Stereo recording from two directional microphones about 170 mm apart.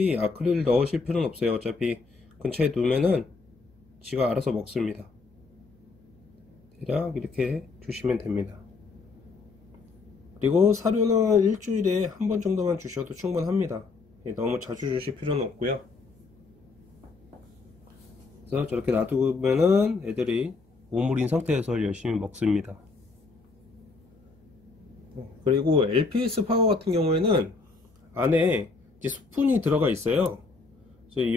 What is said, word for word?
아크릴 넣으실 필요는 없어요. 어차피 근처에 두면은 지가 알아서 먹습니다. 대략 이렇게 주시면 됩니다. 그리고 사료는 일주일에 한 번 정도만 주셔도 충분합니다. 너무 자주 주실 필요는 없고요. 그래서 저렇게 놔두면은 애들이 오물인 상태에서 열심히 먹습니다. 그리고 엘피에스 파워 같은 경우에는 안에 이제 스푼이 들어가 있어요.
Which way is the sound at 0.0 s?
10° right (ahead or behind).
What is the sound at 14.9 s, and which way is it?
Speech, 30° right (ahead or behind).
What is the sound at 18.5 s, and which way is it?
Speech, 10° right (ahead or behind).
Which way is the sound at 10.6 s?
15° right (ahead or behind).